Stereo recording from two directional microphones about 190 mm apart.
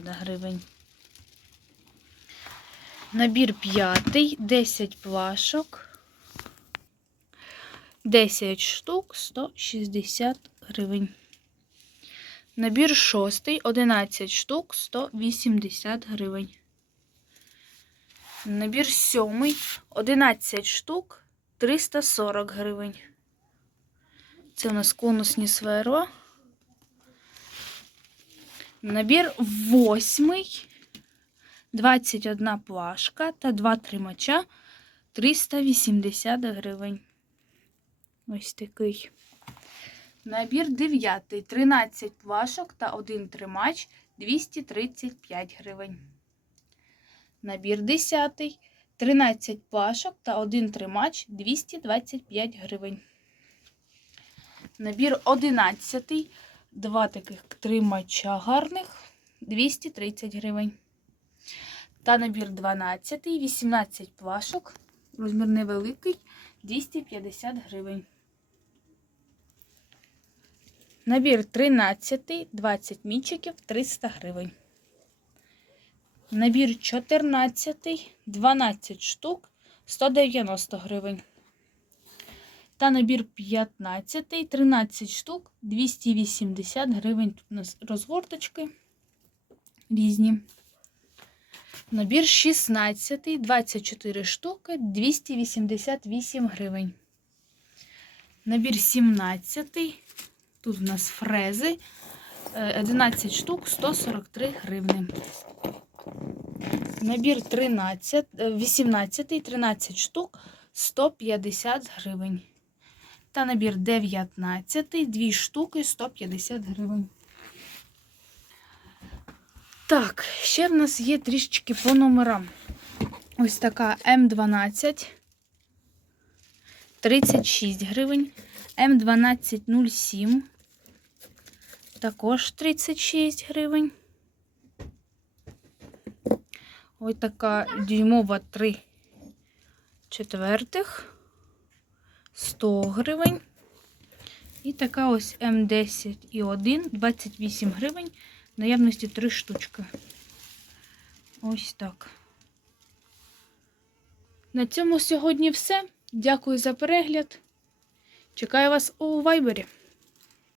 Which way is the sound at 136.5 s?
5° left (ahead or behind).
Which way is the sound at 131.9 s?
5° right (ahead or behind).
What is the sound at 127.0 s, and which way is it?
A woman's voice, centre (ahead or behind).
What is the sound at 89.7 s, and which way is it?
Speech, 20° left (ahead or behind).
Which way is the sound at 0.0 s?
10° left (ahead or behind).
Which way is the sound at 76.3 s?
25° left (ahead or behind).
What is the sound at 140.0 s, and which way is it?
Speech, centre (ahead or behind).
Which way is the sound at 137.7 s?
Centre (ahead or behind).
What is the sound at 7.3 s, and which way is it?
Speech, centre (ahead or behind).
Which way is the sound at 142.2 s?
Centre (ahead or behind).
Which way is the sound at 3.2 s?
10° right (ahead or behind).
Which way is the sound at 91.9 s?
25° left (ahead or behind).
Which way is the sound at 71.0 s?
20° left (ahead or behind).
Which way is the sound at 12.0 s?
20° left (ahead or behind).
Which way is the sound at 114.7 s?
30° left (ahead or behind).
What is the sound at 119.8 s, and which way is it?
A woman's voice, 5° left (ahead or behind).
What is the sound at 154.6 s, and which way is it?
Speech, 10° left (ahead or behind).